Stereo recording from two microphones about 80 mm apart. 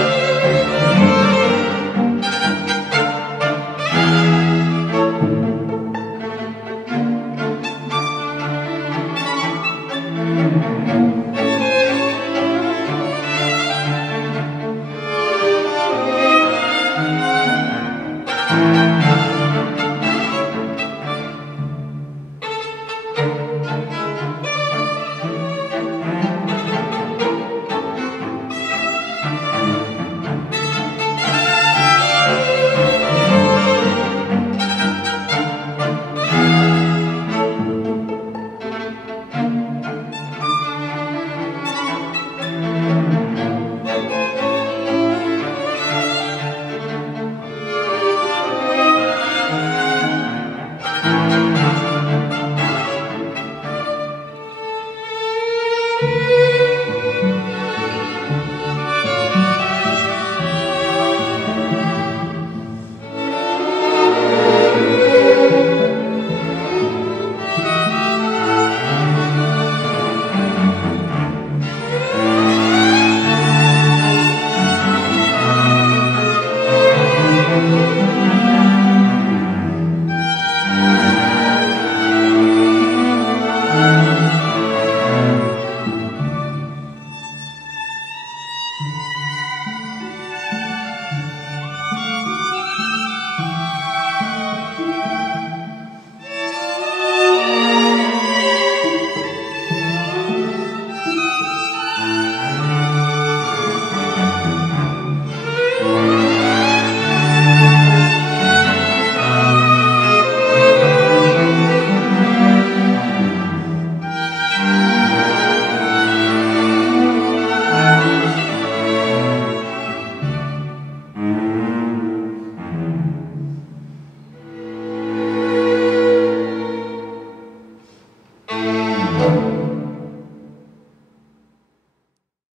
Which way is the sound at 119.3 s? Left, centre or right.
Centre.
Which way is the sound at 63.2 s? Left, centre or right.
Left.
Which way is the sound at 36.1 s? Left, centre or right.
Left.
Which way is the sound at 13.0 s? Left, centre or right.
Centre.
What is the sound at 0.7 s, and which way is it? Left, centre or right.
Music, centre.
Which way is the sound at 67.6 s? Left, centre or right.
Left.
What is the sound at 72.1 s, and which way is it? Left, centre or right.
Music, left.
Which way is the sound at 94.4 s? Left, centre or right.
Right.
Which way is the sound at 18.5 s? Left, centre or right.
Centre.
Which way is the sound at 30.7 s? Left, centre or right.
Left.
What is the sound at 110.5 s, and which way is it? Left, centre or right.
Music, centre.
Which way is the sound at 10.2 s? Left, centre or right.
Centre.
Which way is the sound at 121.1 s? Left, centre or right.
Right.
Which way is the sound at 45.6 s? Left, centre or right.
Left.